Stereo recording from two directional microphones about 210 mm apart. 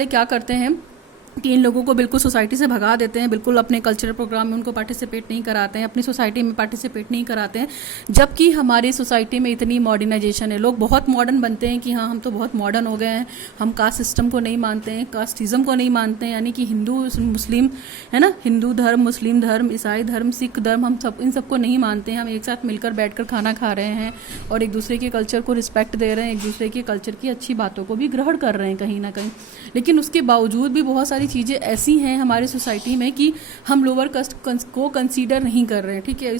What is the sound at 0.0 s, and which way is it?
A woman's voice, 40° right (ahead or behind).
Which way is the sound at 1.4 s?
55° right (ahead or behind).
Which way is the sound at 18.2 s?
55° right (ahead or behind).